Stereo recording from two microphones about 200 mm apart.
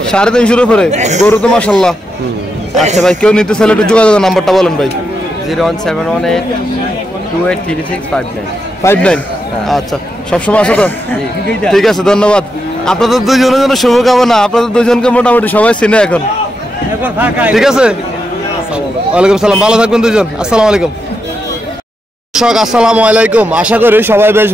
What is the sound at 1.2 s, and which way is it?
Speech, 5° left (ahead or behind).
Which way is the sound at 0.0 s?
5° left (ahead or behind).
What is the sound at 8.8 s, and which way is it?
Speech, 10° left (ahead or behind).